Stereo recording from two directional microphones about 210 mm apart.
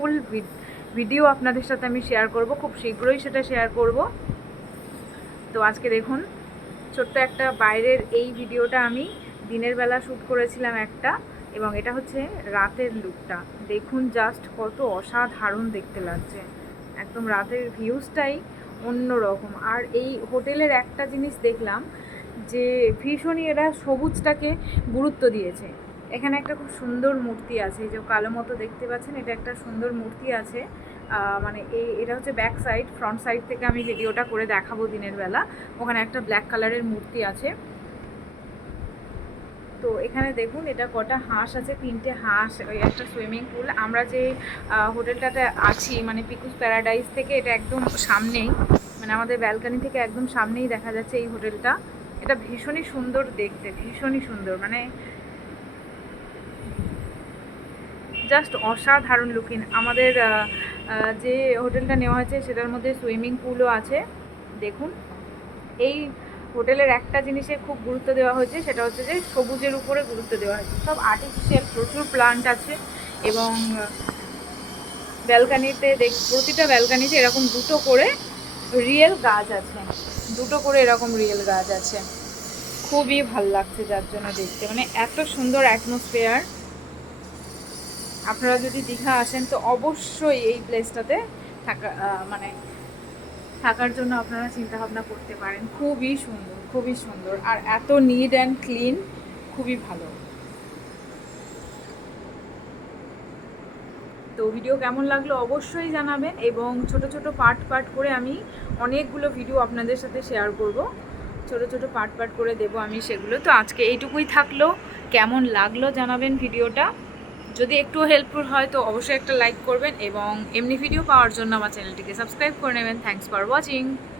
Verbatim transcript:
Full video আপনাদের সাথে আমি শেয়ার করব, খুব শীঘ্রই সেটা শেয়ার করব। তো আজকে দেখুন ছোট্ট একটা বাইরের এই ভিডিওটা আমি দিনের বেলা শ্যুট করেছিলাম একটা, এবং এটা হচ্ছে রাতের লুকটা। দেখুন জাস্ট কত অসাধারণ দেখতে লাগছে, একদম রাতের ভিউজটাই অন্য রকম। আর এই হোটেলের একটা জিনিস দেখলাম যে ভীষণই এরা সবুজটাকে গুরুত্ব দিয়েছে। এখানে একটা খুব সুন্দর মূর্তি আছে, যে কালো মতো দেখতে পাচ্ছেন, এটা একটা সুন্দর মূর্তি আছে। মানে এই এটা হচ্ছে ব্যাক সাইড, ফ্রন্ট সাইড থেকে আমি ভিডিওটা করে দেখাবো দিনের বেলা। ওখানে একটা ব্ল্যাক কালারের মূর্তি আছে। তো এখানে দেখুন এটা কটা হাঁস আছে, তিনটে হাঁস, ওই একটা সুইমিং পুল। আমরা যে হোটেলটাতে আছি মানে পিকুস প্যারাডাইস থেকে এটা একদম সামনেই, মানে আমাদের ব্যালকানি থেকে একদম সামনেই দেখা যাচ্ছে এই হোটেলটা। এটা ভীষণই সুন্দর দেখতে, ভীষণই সুন্দর, মানে জাস্ট অসাধারণ লুকিং। আমাদের যে হোটেলটা নেওয়া হয়েছে সেটার মধ্যে সুইমিং পুলও আছে। দেখুন এই হোটেলের একটা জিনিসে খুব গুরুত্ব দেওয়া হয়েছে, সেটা হচ্ছে যে সবুজের উপরে গুরুত্ব দেওয়া হয়েছে। সব আর্টিফিশিয়াল, প্রচুর প্লান্ট আছে, এবং ব্যালকানিতে দেখ প্রতিটা ব্যালকানিতে এরকম দুটো করে রিয়েল গাছ আছে, দুটো করে এরকম রিয়েল গাছ আছে। খুবই ভাল লাগছে যার জন্য দেখতে, মানে এত সুন্দর অ্যাটমসফিয়ার। আপনারা যদি দীঘা আসেন তো অবশ্যই এই প্লেসটাতে থাকা মানে থাকার জন্য আপনারা চিন্তা ভাবনা করতে পারেন। খুবই সুন্দর, খুবই সুন্দর, আর এত নিট অ্যান্ড ক্লিন, খুবই ভালো। তো ভিডিও কেমন লাগলো অবশ্যই জানাবেন, এবং ছোট ছোট পার্ট পার্ট করে আমি অনেকগুলো ভিডিও আপনাদের সাথে শেয়ার করব, ছোট ছোট পার্ট পার্ট করে দেব আমি সেগুলো। তো আজকে এইটুকুই থাকলো, কেমন লাগলো জানাবেন ভিডিওটা। যদি একটু হেল্পফুল হয় তো অবশ্যই একটা লাইক করবেন, এবং এমনি ভিডিও পাওয়ার জন্য আমার চ্যানেলটিকে সাবস্ক্রাইব করে নেবেন। Thanks for watching.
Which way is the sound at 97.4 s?
10° left (ahead or behind).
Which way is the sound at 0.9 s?
10° left (ahead or behind).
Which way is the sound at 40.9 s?
25° left (ahead or behind).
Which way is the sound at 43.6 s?
Centre (ahead or behind).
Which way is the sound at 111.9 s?
Centre (ahead or behind).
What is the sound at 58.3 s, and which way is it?
Speech, 15° left (ahead or behind).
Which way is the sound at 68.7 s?
Centre (ahead or behind).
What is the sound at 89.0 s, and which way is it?
Speech, 5° right (ahead or behind).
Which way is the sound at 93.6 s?
Centre (ahead or behind).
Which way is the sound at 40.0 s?
10° left (ahead or behind).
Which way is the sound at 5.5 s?
5° left (ahead or behind).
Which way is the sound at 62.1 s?
5° right (ahead or behind).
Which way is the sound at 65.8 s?
5° right (ahead or behind).